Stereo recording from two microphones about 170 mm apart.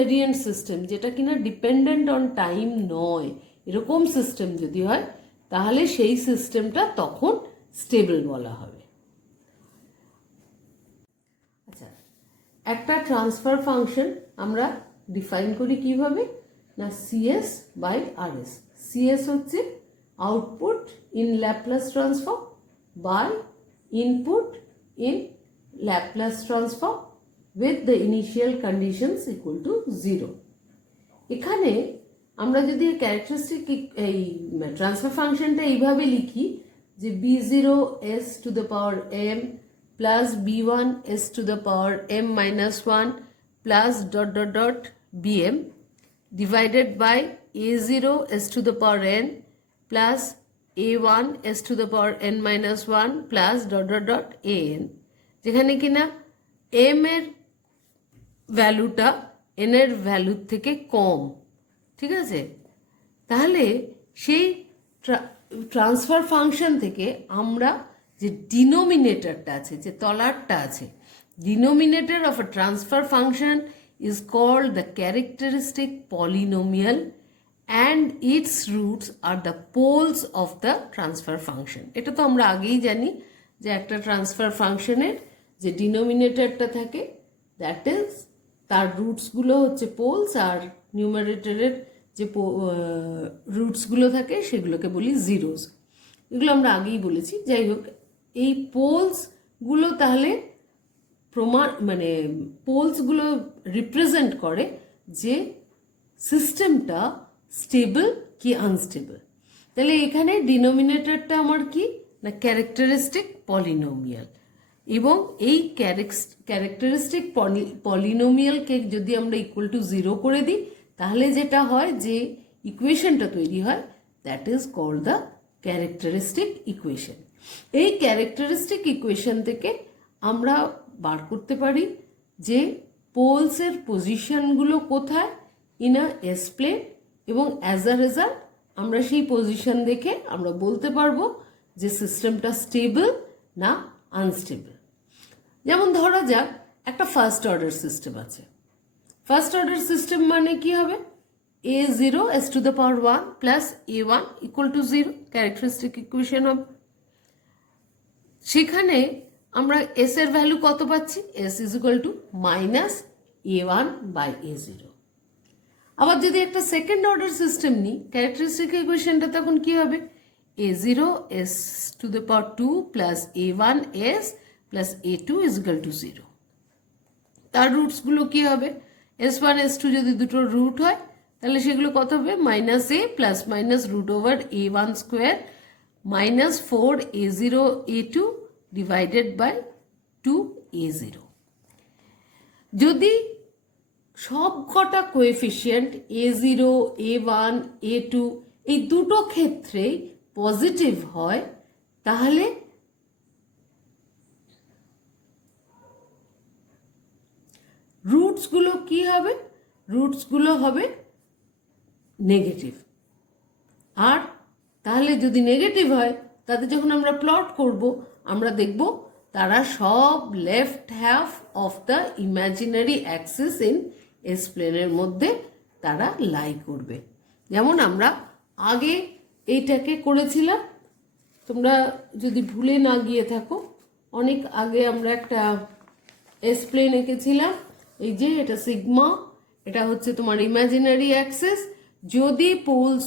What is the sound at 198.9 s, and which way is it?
A woman's voice, 40° left (ahead or behind).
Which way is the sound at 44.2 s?
65° left (ahead or behind).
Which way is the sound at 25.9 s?
25° left (ahead or behind).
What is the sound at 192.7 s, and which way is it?
A woman's voice, 60° left (ahead or behind).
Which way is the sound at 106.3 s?
45° left (ahead or behind).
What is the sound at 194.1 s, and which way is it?
Speech, 45° left (ahead or behind).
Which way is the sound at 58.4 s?
75° left (ahead or behind).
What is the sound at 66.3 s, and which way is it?
A woman's voice, 45° left (ahead or behind).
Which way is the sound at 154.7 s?
70° left (ahead or behind).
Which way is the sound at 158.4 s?
70° left (ahead or behind).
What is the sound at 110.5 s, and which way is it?
A woman's voice, 40° left (ahead or behind).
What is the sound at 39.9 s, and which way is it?
A woman's voice, 35° left (ahead or behind).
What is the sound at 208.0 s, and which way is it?
A woman's voice, 45° left (ahead or behind).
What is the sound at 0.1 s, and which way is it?
A woman's voice, 30° left (ahead or behind).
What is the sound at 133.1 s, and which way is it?
A woman's voice, 45° left (ahead or behind).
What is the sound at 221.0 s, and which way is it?
A woman's voice, 50° left (ahead or behind).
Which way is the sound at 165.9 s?
45° left (ahead or behind).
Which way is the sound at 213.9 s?
50° left (ahead or behind).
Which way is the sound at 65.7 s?
35° left (ahead or behind).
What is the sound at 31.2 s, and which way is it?
A woman's voice, 25° left (ahead or behind).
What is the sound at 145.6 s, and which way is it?
A woman's voice, 45° left (ahead or behind).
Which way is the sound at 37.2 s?
20° left (ahead or behind).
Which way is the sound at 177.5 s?
70° left (ahead or behind).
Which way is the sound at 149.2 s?
45° left (ahead or behind).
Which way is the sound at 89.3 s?
35° left (ahead or behind).